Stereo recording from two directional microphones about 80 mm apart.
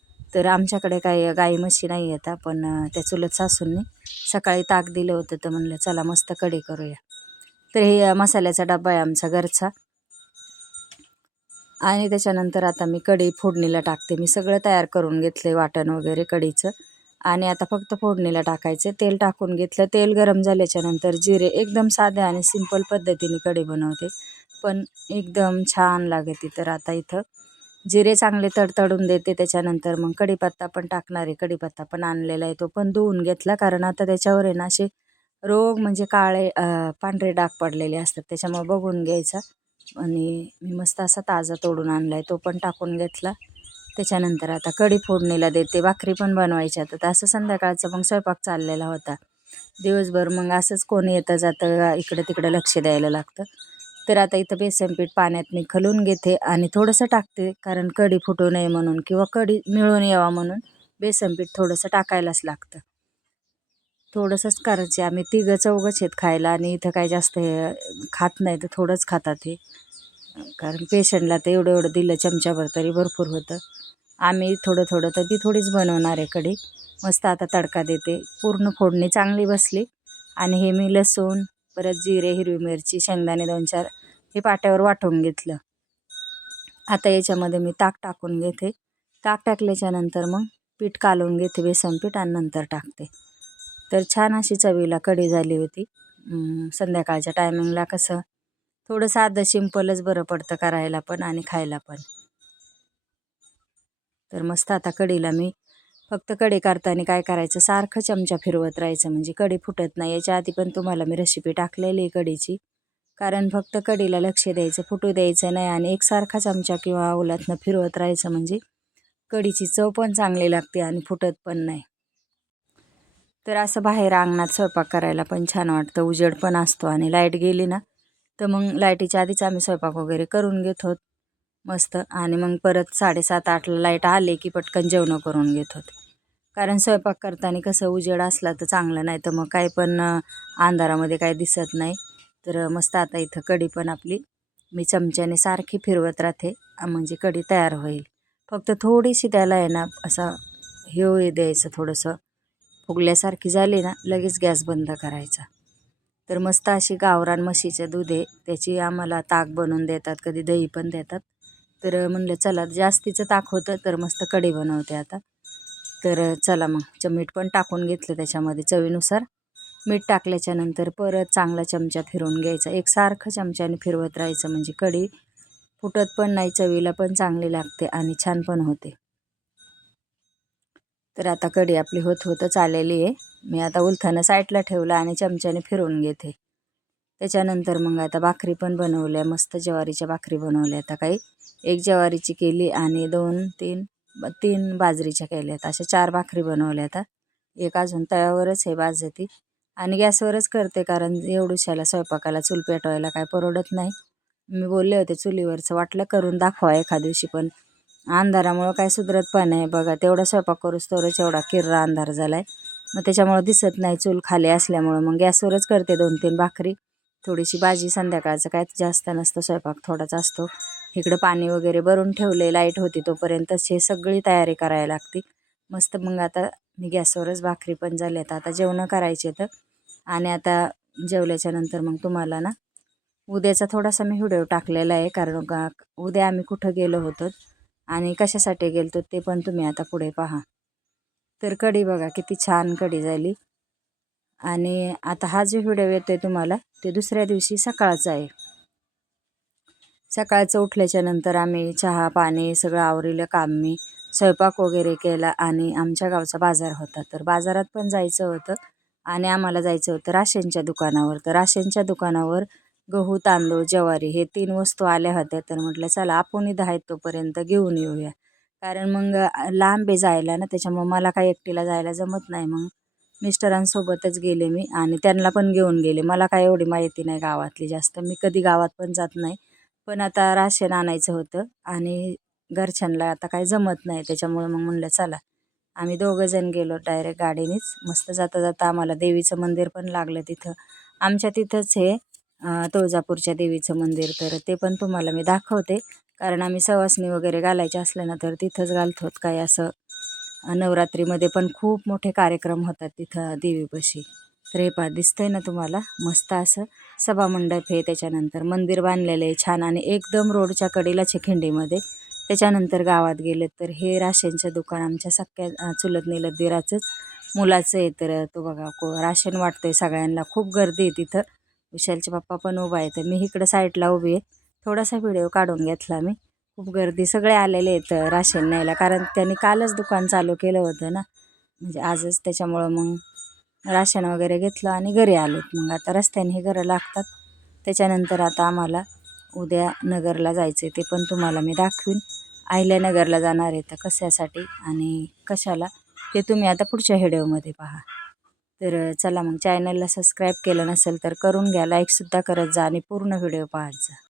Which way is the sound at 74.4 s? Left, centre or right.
Right.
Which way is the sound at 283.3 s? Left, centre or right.
Right.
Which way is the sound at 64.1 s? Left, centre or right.
Right.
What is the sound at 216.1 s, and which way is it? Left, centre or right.
Speech, right.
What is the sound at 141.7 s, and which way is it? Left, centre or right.
Speech, right.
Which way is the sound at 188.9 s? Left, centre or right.
Right.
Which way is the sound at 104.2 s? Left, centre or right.
Right.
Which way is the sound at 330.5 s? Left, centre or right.
Right.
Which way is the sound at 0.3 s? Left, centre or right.
Right.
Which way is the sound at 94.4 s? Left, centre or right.
Right.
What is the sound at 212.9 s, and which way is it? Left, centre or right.
Speech, right.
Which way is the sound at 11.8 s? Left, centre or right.
Right.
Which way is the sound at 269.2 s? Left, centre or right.
Right.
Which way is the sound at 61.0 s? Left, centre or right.
Right.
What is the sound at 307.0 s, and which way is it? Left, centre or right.
Speech, right.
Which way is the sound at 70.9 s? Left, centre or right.
Right.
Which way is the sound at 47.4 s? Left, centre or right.
Right.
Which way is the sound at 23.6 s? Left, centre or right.
Right.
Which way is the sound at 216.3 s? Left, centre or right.
Right.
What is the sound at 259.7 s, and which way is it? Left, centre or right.
Speech, right.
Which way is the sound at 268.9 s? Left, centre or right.
Right.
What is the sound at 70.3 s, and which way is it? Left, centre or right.
Speech, right.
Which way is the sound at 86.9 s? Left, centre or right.
Right.